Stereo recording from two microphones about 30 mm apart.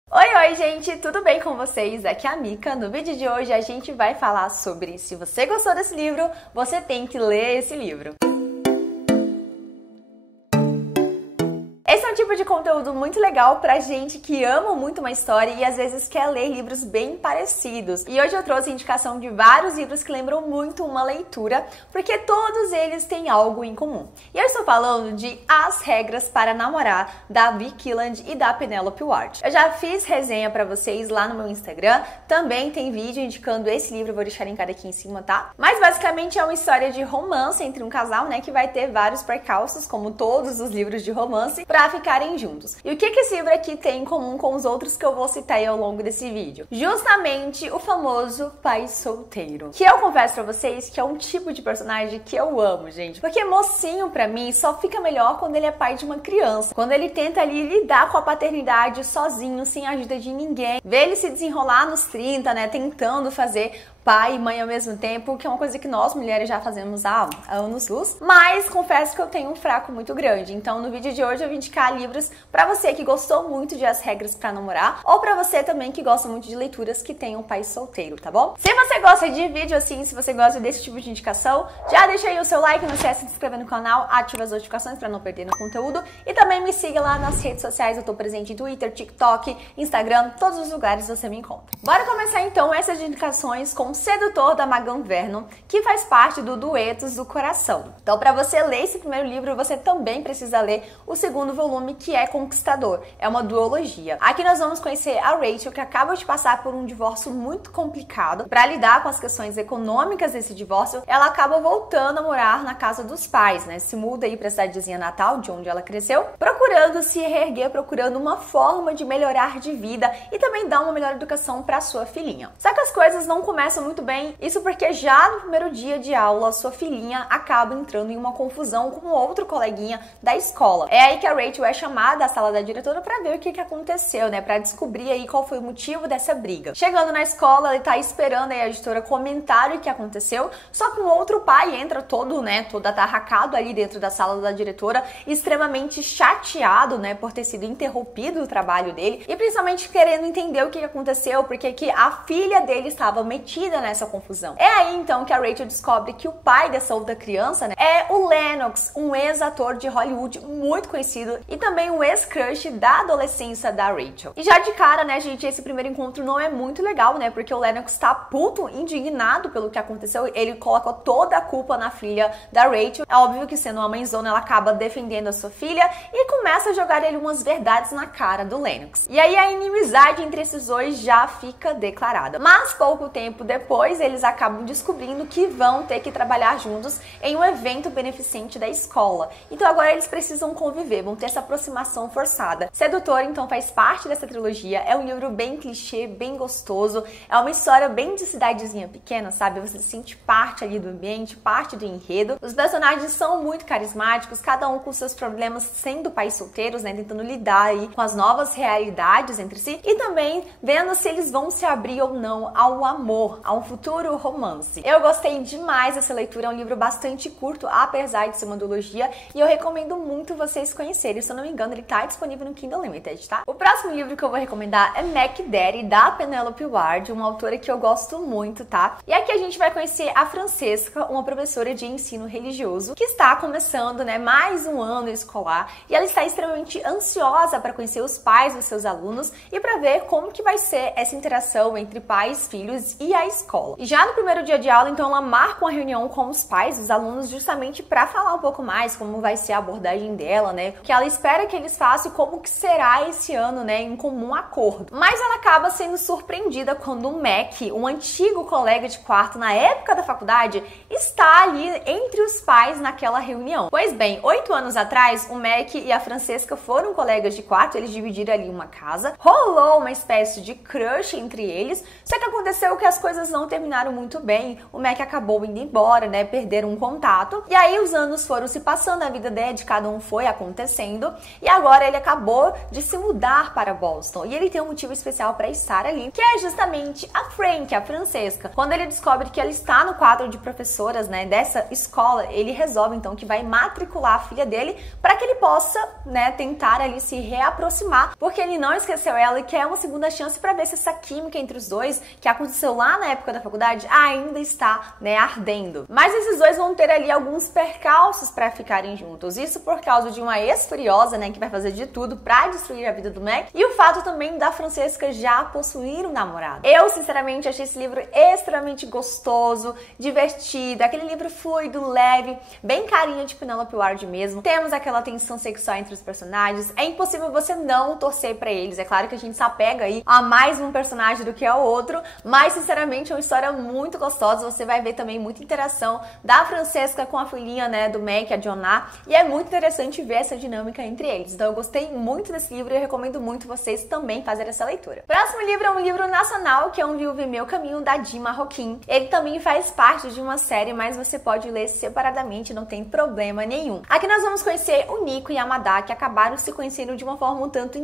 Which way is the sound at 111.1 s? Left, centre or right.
Centre.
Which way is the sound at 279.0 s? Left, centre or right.
Centre.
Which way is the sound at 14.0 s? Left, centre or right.
Left.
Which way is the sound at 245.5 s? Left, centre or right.
Centre.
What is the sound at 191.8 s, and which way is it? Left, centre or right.
A woman's voice, left.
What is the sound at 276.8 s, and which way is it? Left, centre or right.
A woman's voice, centre.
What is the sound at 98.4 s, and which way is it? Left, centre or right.
A woman's voice, centre.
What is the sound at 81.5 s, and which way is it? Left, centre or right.
A woman's voice, centre.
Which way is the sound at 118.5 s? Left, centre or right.
Left.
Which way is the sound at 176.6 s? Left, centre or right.
Left.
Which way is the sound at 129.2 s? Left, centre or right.
Centre.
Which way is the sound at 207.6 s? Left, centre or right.
Left.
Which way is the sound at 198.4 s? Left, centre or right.
Centre.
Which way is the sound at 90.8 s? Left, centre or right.
Centre.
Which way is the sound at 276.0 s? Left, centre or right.
Centre.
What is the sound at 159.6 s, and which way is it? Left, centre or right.
A woman's voice, left.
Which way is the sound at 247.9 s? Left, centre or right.
Left.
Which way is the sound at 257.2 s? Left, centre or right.
Left.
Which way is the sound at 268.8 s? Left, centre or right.
Left.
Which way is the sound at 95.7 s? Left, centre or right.
Centre.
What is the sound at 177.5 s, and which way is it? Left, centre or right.
A woman's voice, centre.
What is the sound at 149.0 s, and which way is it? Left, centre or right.
A woman's voice, centre.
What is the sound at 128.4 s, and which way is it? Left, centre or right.
A woman's voice, left.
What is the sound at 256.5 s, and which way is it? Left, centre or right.
A woman's voice, left.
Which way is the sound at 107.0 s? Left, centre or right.
Left.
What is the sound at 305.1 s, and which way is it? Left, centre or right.
A woman's voice, left.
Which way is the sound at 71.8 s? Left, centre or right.
Centre.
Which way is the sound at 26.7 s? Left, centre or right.
Centre.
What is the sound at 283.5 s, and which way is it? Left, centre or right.
A woman's voice, centre.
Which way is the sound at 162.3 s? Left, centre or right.
Centre.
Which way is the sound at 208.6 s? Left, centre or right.
Centre.